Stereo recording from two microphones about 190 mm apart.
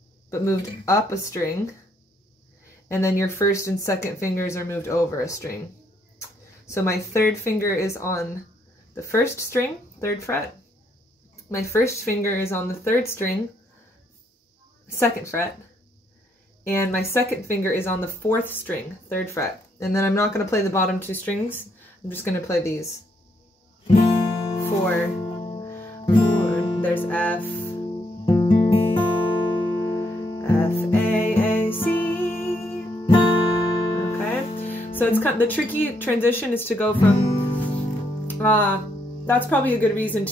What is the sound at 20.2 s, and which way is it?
A woman's voice, 15° left (ahead or behind).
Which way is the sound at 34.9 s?
10° left (ahead or behind).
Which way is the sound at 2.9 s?
15° left (ahead or behind).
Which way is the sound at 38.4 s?
10° left (ahead or behind).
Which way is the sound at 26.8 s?
10° left (ahead or behind).